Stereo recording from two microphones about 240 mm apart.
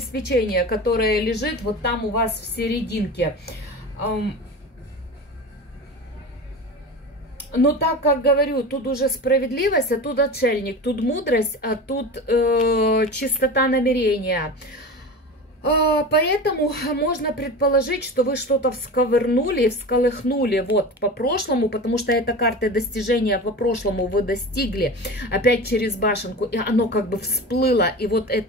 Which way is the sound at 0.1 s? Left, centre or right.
Left.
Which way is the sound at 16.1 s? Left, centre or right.
Left.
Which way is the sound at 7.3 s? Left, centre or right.
Left.